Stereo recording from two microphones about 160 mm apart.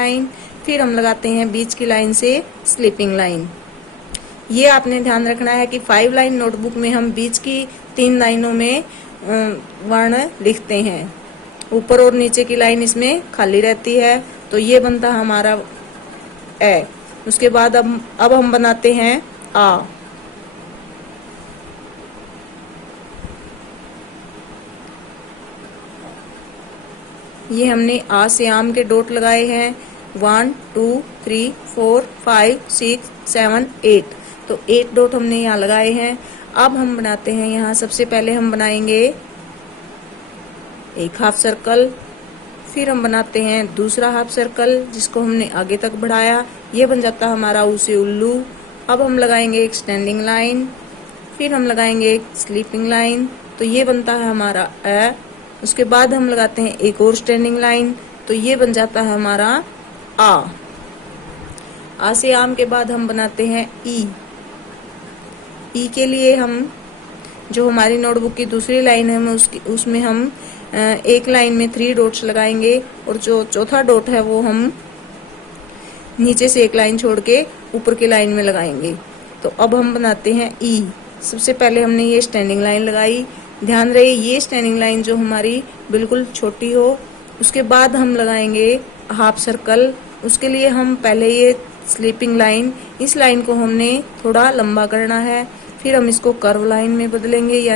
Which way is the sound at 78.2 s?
60° left (ahead or behind).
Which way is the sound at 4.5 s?
60° left (ahead or behind).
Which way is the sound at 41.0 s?
50° left (ahead or behind).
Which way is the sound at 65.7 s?
60° left (ahead or behind).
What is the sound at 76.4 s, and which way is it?
Speech, 55° left (ahead or behind).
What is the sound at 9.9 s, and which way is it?
A woman's voice, 50° left (ahead or behind).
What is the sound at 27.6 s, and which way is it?
A woman's voice, 60° left (ahead or behind).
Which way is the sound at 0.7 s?
65° left (ahead or behind).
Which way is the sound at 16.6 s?
50° left (ahead or behind).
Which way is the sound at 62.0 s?
40° left (ahead or behind).